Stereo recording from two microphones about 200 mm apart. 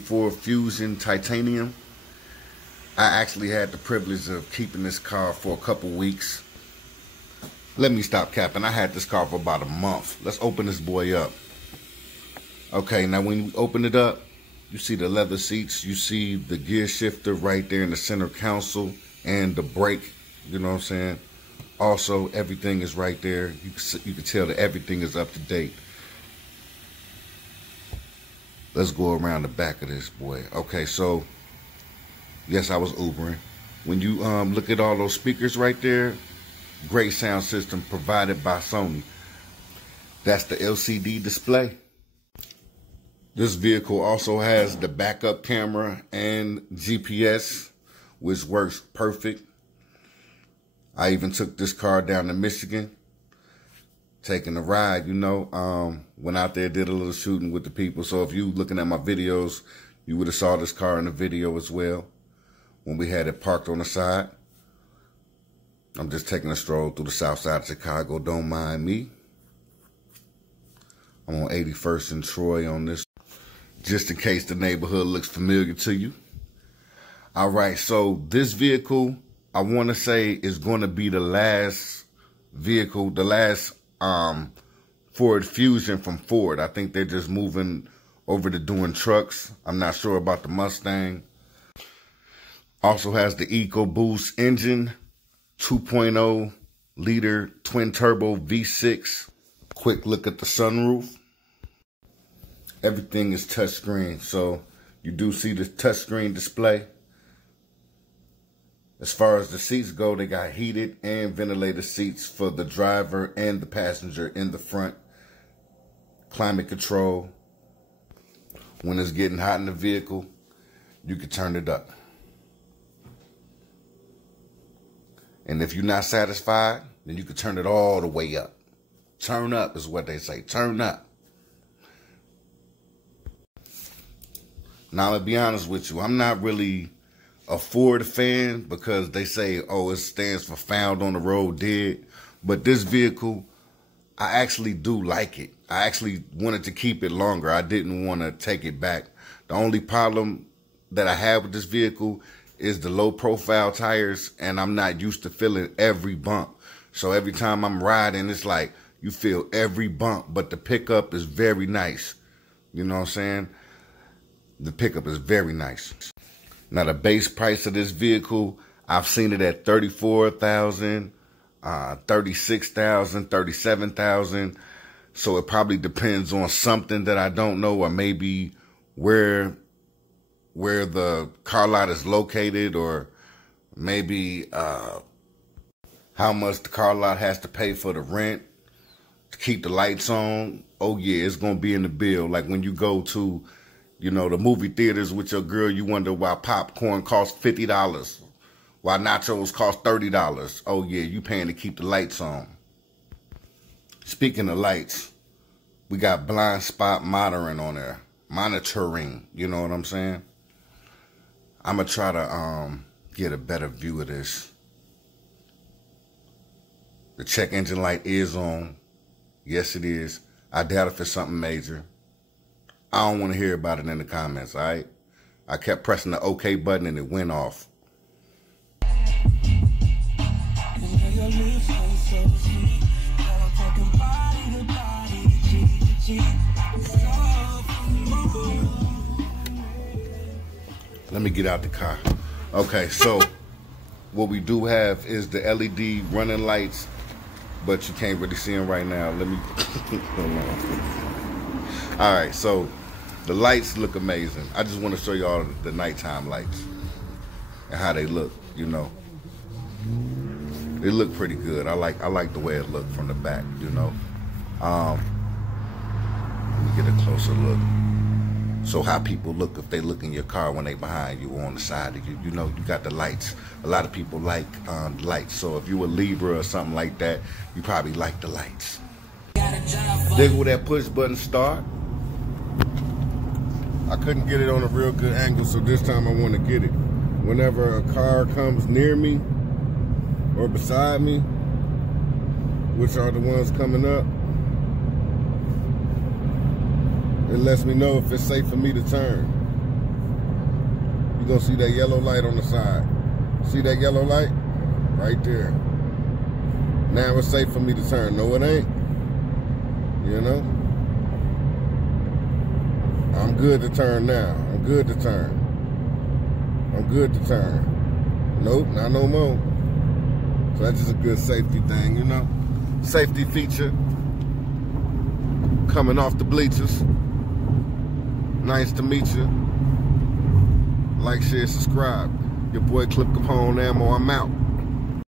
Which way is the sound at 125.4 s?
5° left (ahead or behind).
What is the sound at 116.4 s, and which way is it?
Speech, 5° left (ahead or behind).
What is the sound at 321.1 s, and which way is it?
Speech, 15° right (ahead or behind).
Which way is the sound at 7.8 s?
Centre (ahead or behind).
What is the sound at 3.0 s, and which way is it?
Speech, centre (ahead or behind).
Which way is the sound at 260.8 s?
Centre (ahead or behind).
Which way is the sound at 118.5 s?
5° left (ahead or behind).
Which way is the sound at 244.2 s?
5° left (ahead or behind).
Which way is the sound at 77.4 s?
Centre (ahead or behind).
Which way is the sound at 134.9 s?
5° left (ahead or behind).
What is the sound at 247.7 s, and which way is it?
Speech, centre (ahead or behind).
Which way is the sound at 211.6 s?
Centre (ahead or behind).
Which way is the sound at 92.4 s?
5° right (ahead or behind).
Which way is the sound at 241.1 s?
Centre (ahead or behind).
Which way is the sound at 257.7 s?
Centre (ahead or behind).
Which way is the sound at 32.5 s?
Centre (ahead or behind).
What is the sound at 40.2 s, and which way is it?
Speech, 10° left (ahead or behind).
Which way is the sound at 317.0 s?
60° right (ahead or behind).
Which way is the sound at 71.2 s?
5° right (ahead or behind).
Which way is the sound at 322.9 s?
5° right (ahead or behind).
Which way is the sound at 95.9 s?
10° right (ahead or behind).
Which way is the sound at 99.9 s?
5° left (ahead or behind).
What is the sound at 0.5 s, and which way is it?
Speech, centre (ahead or behind).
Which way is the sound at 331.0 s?
5° right (ahead or behind).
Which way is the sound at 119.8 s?
5° left (ahead or behind).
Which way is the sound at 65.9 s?
5° right (ahead or behind).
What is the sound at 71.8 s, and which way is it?
Speech, 5° right (ahead or behind).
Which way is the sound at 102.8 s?
10° left (ahead or behind).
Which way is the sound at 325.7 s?
Centre (ahead or behind).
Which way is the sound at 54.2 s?
Centre (ahead or behind).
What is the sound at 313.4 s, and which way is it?
Speech, 60° right (ahead or behind).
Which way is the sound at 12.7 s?
Centre (ahead or behind).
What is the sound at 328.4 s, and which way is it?
Speech, 5° right (ahead or behind).